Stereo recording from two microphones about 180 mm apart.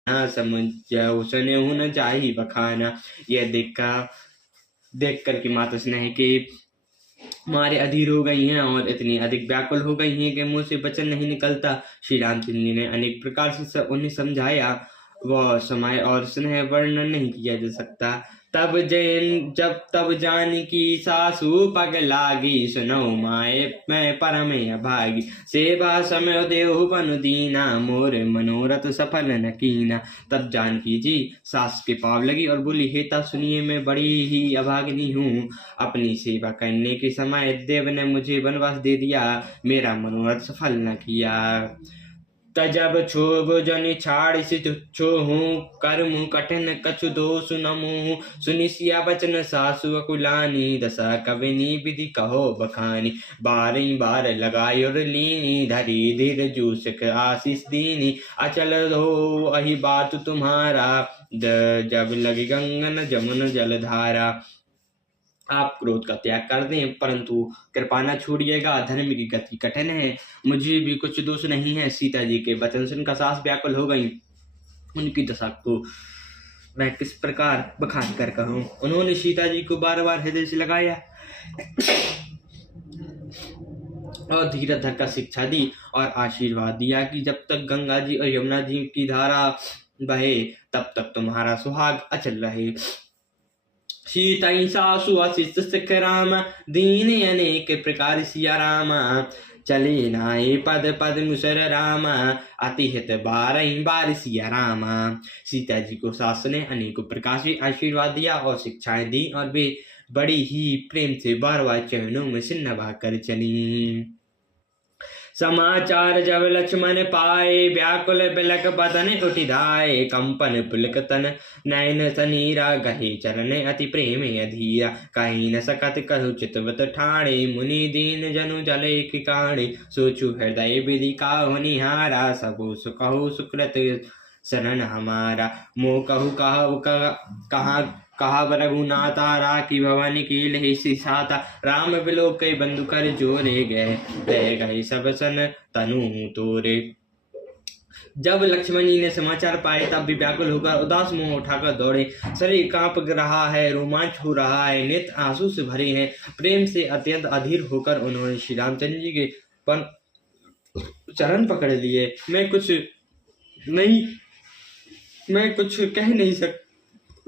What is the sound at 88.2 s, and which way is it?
Speech, 10° left (ahead or behind).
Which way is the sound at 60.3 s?
10° left (ahead or behind).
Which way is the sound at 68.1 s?
15° left (ahead or behind).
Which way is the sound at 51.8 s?
10° left (ahead or behind).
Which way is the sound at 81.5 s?
5° left (ahead or behind).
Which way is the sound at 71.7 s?
15° left (ahead or behind).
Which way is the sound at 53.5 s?
10° left (ahead or behind).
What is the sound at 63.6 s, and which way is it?
A man's voice, 55° left (ahead or behind).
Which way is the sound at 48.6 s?
10° left (ahead or behind).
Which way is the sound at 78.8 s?
10° left (ahead or behind).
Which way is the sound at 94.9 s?
10° left (ahead or behind).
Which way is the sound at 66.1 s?
10° left (ahead or behind).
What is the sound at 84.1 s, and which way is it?
A man's voice, 10° left (ahead or behind).